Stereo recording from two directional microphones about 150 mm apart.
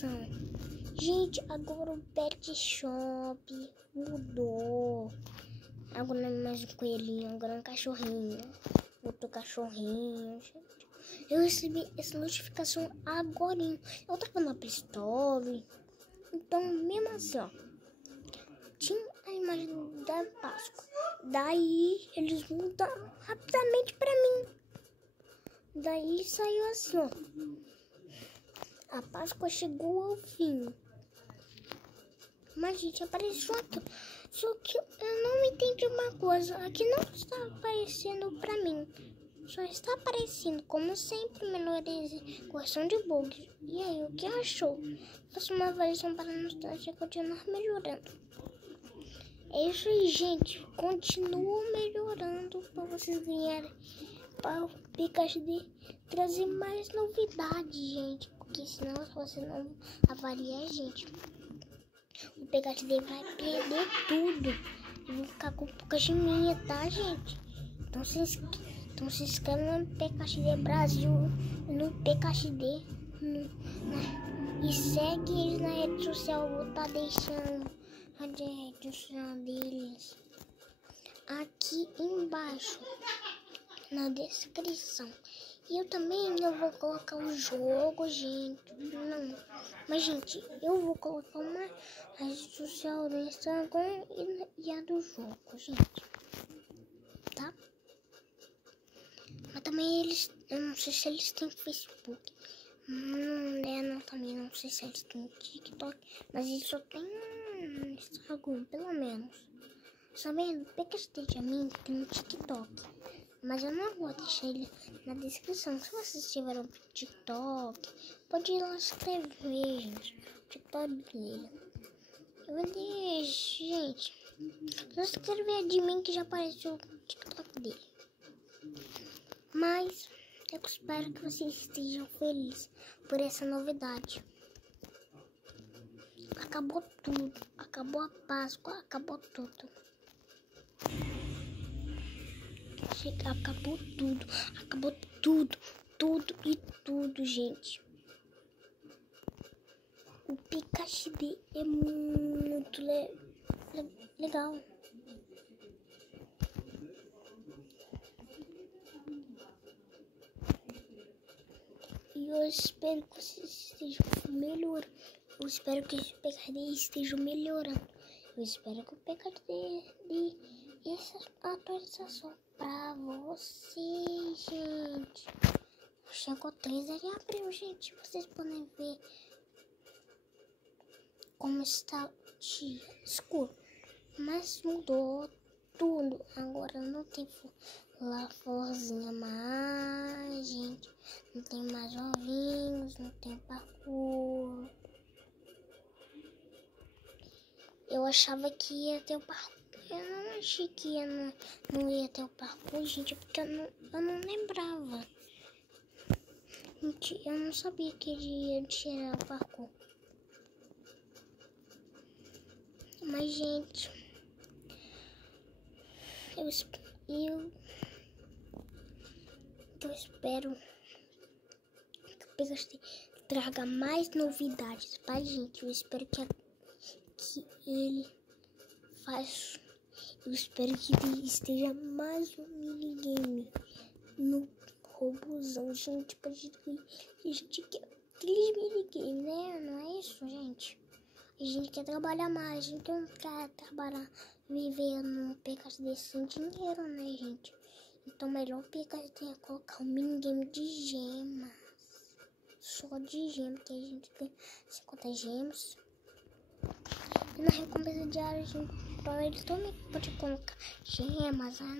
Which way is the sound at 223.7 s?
Centre (ahead or behind).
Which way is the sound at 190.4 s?
5° left (ahead or behind).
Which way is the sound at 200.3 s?
5° right (ahead or behind).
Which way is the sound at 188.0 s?
35° left (ahead or behind).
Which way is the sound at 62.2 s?
5° left (ahead or behind).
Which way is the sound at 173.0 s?
15° right (ahead or behind).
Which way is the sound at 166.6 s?
Centre (ahead or behind).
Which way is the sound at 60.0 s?
5° left (ahead or behind).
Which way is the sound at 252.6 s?
Centre (ahead or behind).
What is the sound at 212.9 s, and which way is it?
A child's voice, 5° left (ahead or behind).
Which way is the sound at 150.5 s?
Centre (ahead or behind).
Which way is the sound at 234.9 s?
5° left (ahead or behind).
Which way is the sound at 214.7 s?
5° left (ahead or behind).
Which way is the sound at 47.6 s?
5° left (ahead or behind).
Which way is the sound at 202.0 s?
30° left (ahead or behind).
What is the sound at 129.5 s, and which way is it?
A woman's voice, 5° left (ahead or behind).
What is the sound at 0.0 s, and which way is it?
A child's voice, 10° right (ahead or behind).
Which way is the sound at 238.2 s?
Centre (ahead or behind).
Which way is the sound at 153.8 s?
35° left (ahead or behind).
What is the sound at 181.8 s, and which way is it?
A woman's voice, centre (ahead or behind).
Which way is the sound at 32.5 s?
10° left (ahead or behind).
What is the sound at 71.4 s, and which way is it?
A child's voice, 5° left (ahead or behind).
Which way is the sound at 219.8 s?
5° left (ahead or behind).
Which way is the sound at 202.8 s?
Centre (ahead or behind).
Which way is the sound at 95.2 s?
5° right (ahead or behind).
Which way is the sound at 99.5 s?
Centre (ahead or behind).